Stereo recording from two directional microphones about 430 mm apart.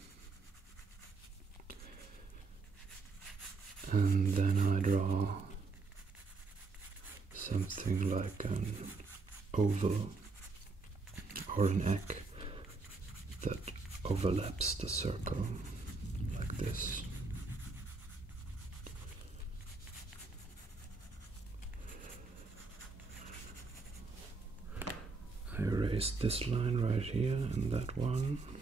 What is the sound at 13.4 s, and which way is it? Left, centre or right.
Rub, centre.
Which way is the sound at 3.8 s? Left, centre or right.
Centre.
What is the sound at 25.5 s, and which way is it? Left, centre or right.
Speech, centre.